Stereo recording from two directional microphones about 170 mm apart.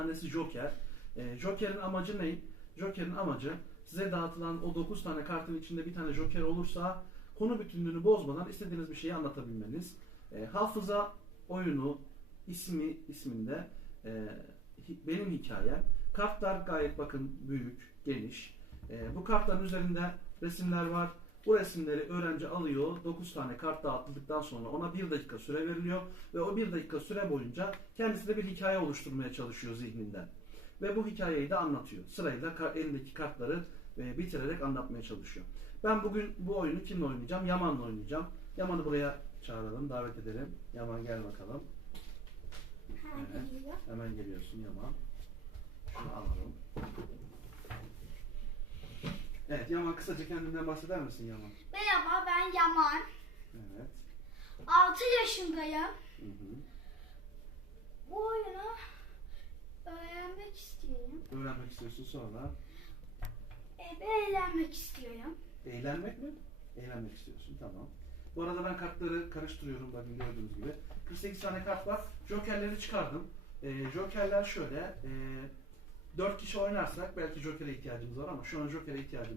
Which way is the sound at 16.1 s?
15° left (ahead or behind).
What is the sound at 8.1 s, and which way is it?
Speech, 10° left (ahead or behind).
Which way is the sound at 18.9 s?
15° left (ahead or behind).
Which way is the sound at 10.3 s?
15° left (ahead or behind).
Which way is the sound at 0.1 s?
15° left (ahead or behind).